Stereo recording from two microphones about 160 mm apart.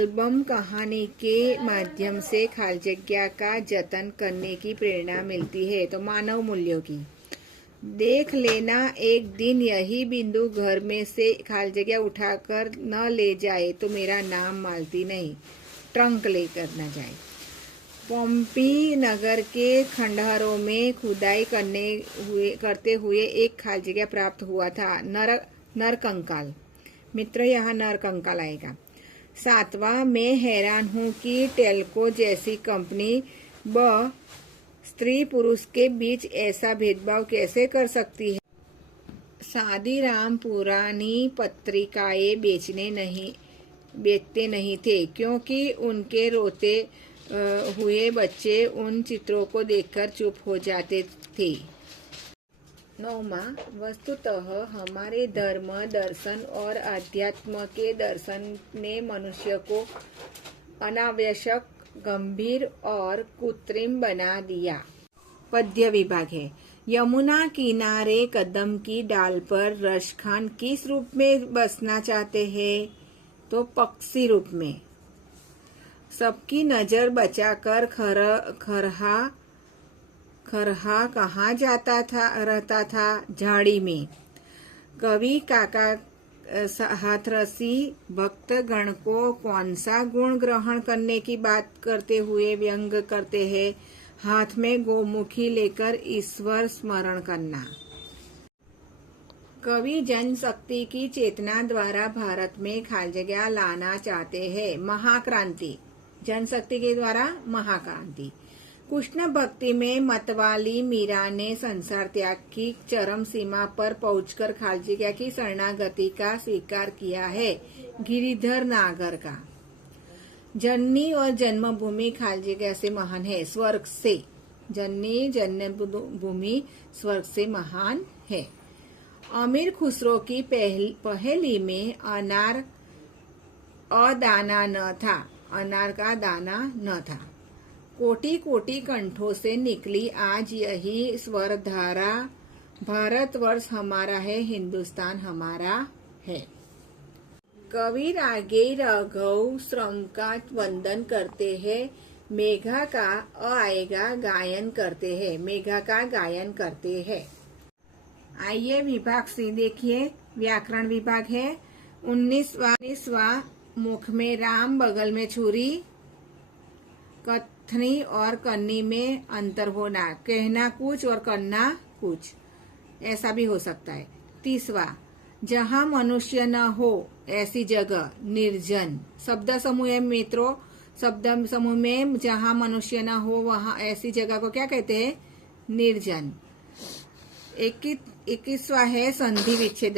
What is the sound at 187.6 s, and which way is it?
Speech, 65° right (ahead or behind).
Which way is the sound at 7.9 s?
65° right (ahead or behind).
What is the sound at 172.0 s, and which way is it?
Speech, 55° right (ahead or behind).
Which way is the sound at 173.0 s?
65° right (ahead or behind).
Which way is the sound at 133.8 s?
60° right (ahead or behind).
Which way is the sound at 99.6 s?
55° right (ahead or behind).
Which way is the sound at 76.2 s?
65° right (ahead or behind).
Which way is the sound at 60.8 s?
60° right (ahead or behind).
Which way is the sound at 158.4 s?
75° right (ahead or behind).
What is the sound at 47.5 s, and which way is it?
A woman's voice, 65° right (ahead or behind).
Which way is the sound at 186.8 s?
20° left (ahead or behind).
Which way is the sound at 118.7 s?
50° right (ahead or behind).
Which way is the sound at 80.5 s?
65° right (ahead or behind).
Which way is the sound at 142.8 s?
55° right (ahead or behind).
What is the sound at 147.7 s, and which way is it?
A woman's voice, 60° right (ahead or behind).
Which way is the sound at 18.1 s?
55° right (ahead or behind).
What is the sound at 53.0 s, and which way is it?
A woman's voice, 60° right (ahead or behind).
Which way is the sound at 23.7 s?
60° right (ahead or behind).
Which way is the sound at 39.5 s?
60° right (ahead or behind).